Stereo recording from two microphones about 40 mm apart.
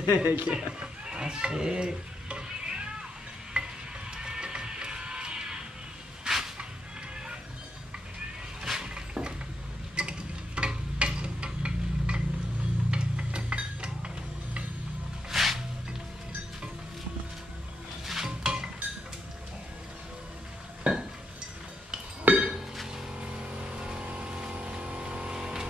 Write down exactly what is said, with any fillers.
Asik.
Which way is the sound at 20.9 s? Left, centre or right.
Right.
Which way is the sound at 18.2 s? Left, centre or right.
Centre.